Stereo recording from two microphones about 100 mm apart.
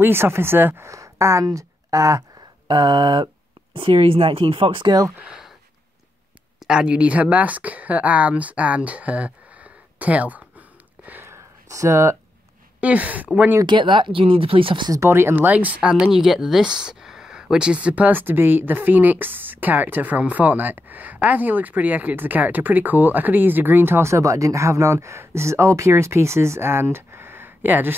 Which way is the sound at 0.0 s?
25° right (ahead or behind).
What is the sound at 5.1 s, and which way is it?
Speech, 10° right (ahead or behind).